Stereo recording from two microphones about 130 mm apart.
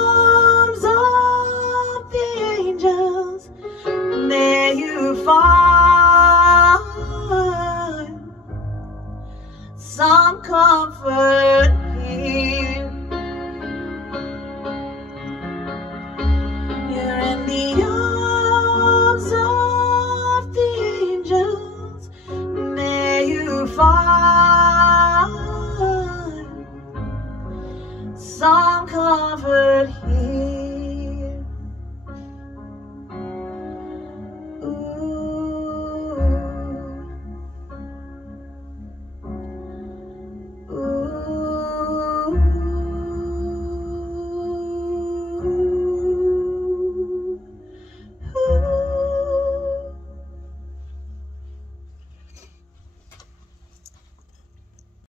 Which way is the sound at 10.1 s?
Centre (ahead or behind).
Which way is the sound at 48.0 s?
5° left (ahead or behind).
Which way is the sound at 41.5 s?
50° left (ahead or behind).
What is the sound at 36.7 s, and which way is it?
Music, 10° left (ahead or behind).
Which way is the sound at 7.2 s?
Centre (ahead or behind).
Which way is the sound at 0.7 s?
Centre (ahead or behind).